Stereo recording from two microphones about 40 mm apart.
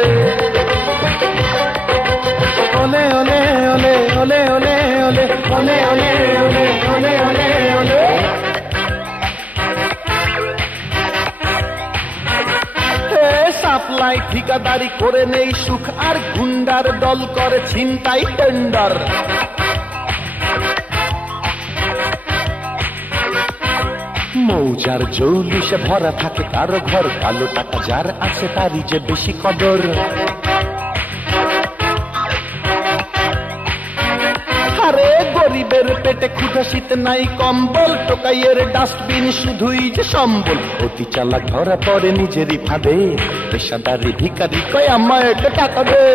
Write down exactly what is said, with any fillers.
ole ole ole ole ole ole ole ole ole ole ole ole supply ঠিকাদারি করে নেই সুখ আর গুন্ডার দল করে ছিনতাই টেন্ডার মৌজার জৌলুসে ভরা থাকে কারো ঘর কালো টাকা যার আছে তারই যে বেশি কদর আরে গরিবের পেটে ক্ষুধা শীত নাই কম্বল টোকাইয়ের ডাস্টবিন শুধুই যে সম্বল অতি চালাক ধরা পড়ে নিজেরই ফাঁদে পেশাদারি ভিখারি কয় আমায় একটা টাকা দে।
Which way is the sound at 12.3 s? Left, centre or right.
Right.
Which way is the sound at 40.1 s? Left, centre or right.
Right.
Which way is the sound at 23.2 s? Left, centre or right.
Right.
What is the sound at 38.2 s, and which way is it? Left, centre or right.
Speech, right.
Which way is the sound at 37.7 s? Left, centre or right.
Right.